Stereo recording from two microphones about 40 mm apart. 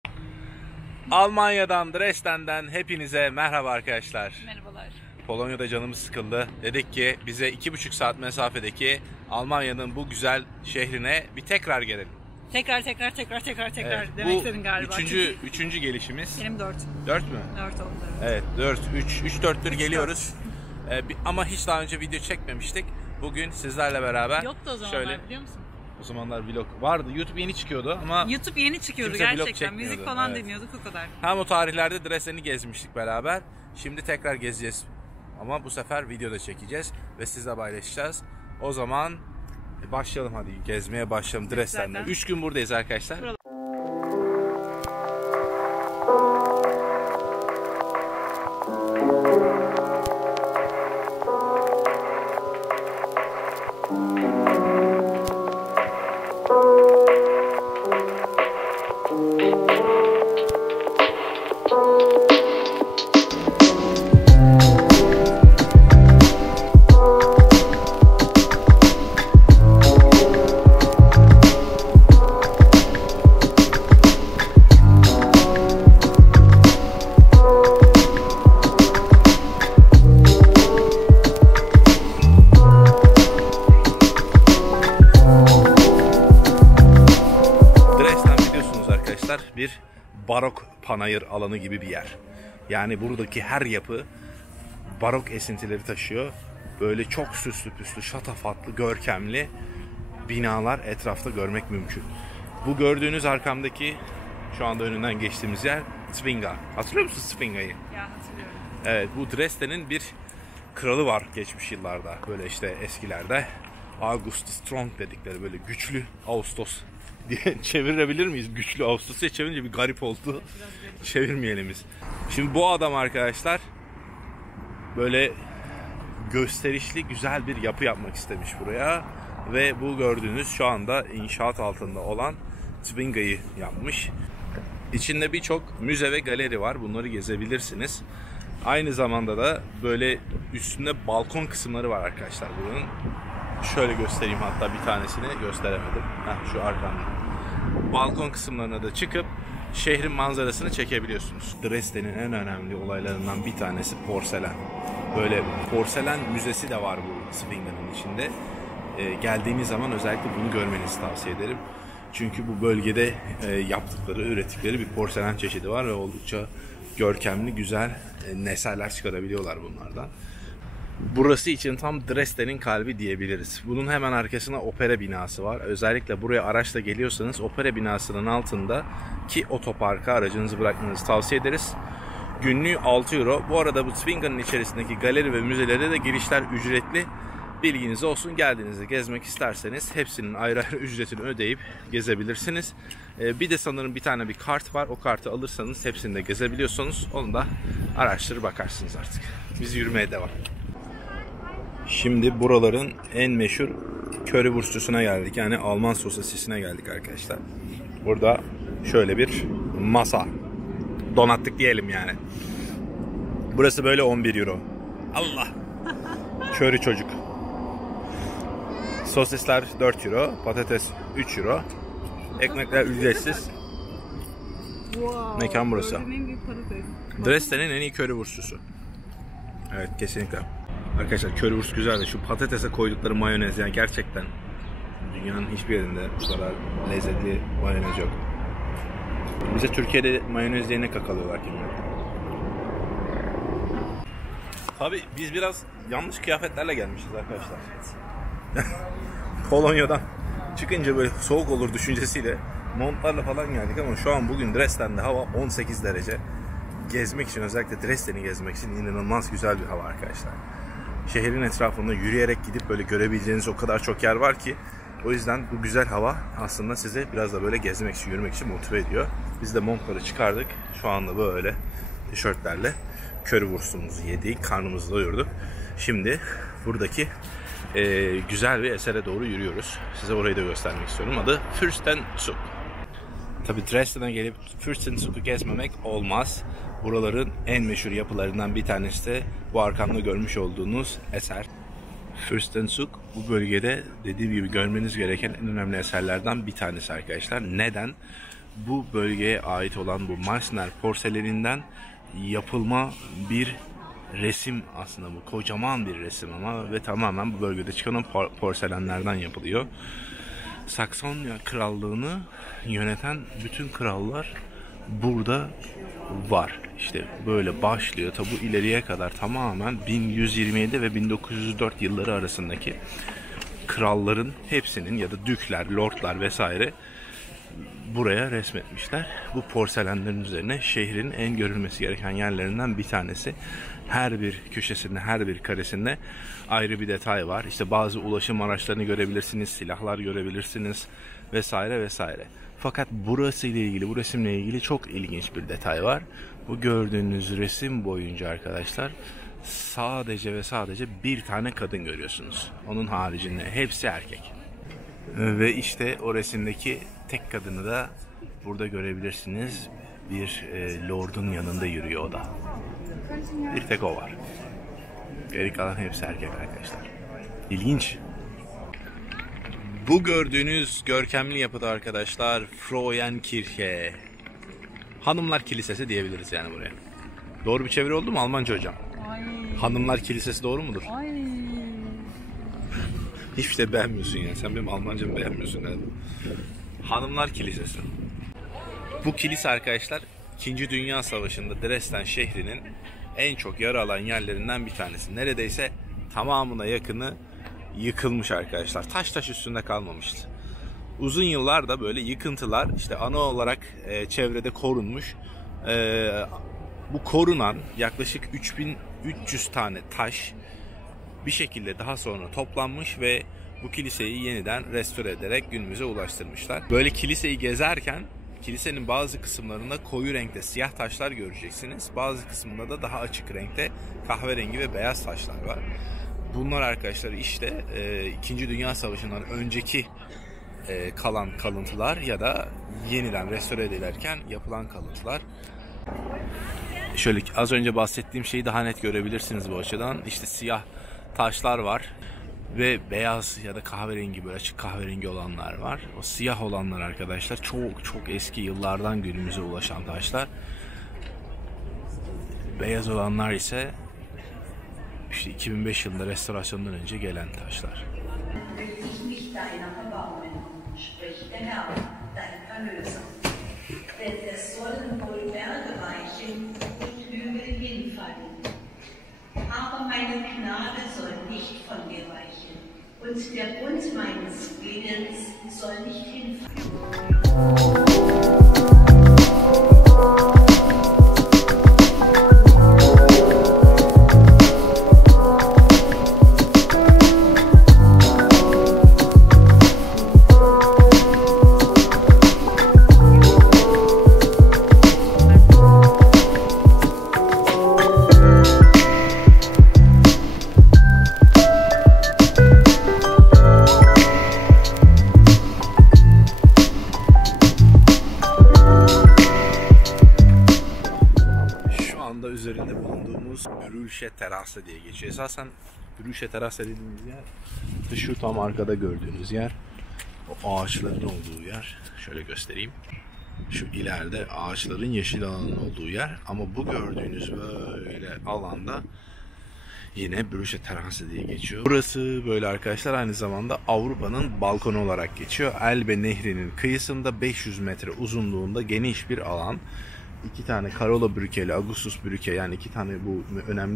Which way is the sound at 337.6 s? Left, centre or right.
Left.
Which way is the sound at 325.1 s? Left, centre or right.
Left.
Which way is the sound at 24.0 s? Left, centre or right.
Centre.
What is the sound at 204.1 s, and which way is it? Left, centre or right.
Purr, left.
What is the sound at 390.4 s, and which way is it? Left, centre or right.
Speech, left.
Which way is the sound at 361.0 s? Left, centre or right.
Left.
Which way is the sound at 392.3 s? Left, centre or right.
Left.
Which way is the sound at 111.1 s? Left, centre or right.
Centre.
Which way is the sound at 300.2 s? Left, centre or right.
Left.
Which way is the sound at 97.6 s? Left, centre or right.
Centre.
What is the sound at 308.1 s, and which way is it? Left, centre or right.
A man's voice, left.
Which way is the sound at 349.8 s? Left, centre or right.
Left.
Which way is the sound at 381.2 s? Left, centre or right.
Left.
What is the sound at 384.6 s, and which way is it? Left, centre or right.
Speech, left.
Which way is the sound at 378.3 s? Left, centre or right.
Left.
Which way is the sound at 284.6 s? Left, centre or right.
Left.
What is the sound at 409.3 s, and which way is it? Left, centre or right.
Speech, left.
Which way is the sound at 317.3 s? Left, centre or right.
Left.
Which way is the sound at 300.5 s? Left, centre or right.
Left.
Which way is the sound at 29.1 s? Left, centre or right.
Left.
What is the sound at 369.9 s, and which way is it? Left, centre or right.
A man's voice, left.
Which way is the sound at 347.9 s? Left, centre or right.
Left.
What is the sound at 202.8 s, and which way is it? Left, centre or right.
Speech, centre.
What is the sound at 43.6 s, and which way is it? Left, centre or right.
Music, centre.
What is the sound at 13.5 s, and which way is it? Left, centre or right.
Speech, centre.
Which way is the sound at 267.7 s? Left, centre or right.
Centre.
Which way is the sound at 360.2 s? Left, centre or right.
Left.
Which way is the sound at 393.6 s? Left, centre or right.
Left.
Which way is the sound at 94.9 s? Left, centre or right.
Centre.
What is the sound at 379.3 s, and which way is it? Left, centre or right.
Speech, left.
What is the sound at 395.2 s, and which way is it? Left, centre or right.
Speech, left.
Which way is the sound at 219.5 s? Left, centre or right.
Left.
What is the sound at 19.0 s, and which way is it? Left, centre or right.
Speech, left.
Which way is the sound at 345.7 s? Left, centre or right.
Left.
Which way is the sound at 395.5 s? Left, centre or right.
Left.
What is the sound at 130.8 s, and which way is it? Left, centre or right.
Speech, left.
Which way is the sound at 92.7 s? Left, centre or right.
Centre.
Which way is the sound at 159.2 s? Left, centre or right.
Centre.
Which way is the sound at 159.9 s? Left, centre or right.
Centre.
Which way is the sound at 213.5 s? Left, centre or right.
Centre.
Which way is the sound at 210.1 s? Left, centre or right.
Left.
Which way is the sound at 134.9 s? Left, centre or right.
Centre.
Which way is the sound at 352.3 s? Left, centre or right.
Left.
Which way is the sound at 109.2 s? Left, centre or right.
Centre.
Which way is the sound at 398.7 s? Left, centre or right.
Left.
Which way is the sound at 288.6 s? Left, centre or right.
Left.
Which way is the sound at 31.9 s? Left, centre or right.
Left.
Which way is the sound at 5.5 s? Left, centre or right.
Left.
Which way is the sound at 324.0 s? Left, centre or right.
Left.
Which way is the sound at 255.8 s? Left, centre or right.
Left.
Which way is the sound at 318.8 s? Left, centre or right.
Left.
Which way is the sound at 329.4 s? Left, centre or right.
Left.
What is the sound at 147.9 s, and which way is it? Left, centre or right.
Speech, centre.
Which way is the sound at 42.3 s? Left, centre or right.
Left.